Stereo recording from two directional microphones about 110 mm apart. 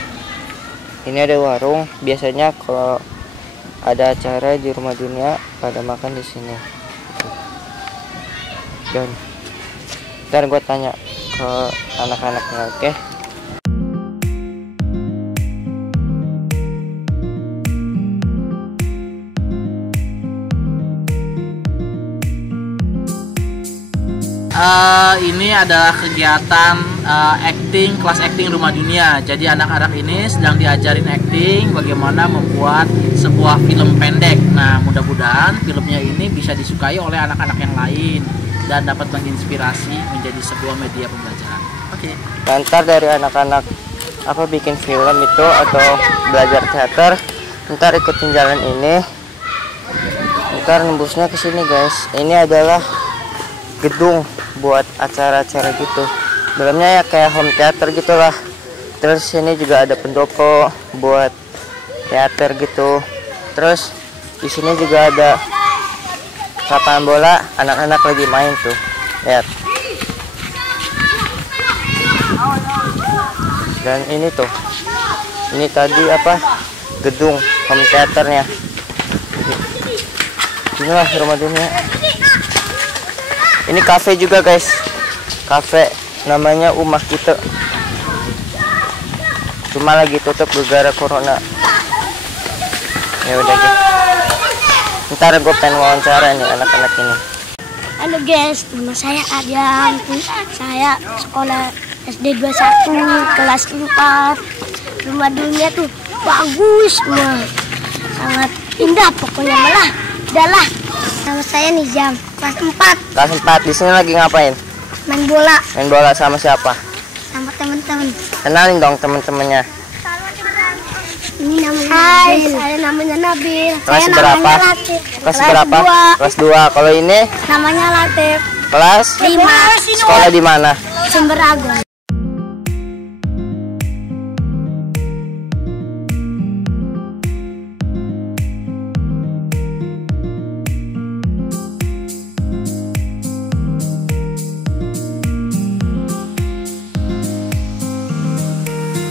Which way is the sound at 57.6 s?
5° right (ahead or behind).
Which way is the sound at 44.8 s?
25° left (ahead or behind).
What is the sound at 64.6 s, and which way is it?
Speech, 5° left (ahead or behind).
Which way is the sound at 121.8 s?
5° right (ahead or behind).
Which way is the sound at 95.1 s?
Centre (ahead or behind).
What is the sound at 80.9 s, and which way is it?
Speech, 10° left (ahead or behind).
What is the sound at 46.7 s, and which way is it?
Speech, 5° left (ahead or behind).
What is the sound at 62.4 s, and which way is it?
Speech, centre (ahead or behind).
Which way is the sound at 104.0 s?
10° right (ahead or behind).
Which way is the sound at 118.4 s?
Centre (ahead or behind).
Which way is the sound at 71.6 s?
15° left (ahead or behind).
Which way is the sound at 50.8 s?
Centre (ahead or behind).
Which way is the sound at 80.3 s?
10° right (ahead or behind).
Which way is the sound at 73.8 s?
5° left (ahead or behind).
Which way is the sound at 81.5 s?
15° left (ahead or behind).